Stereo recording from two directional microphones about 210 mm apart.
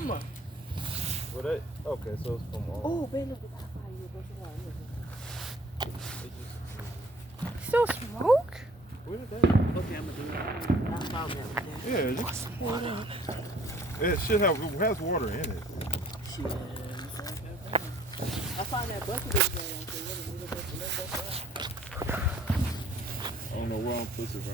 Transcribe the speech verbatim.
mı? Well, that, okay, so it's from all. Oh, Ben, look at that fire. Still smoke? Where did that? Okay, I'm gonna do that. I found that right there. Yeah, just water. It should have. It has water in it. Shit. I found that bucket over there. I don't know where I'm supposed to.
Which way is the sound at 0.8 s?
25° right (ahead or behind).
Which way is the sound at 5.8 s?
20° right (ahead or behind).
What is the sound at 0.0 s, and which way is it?
Speech, 40° left (ahead or behind).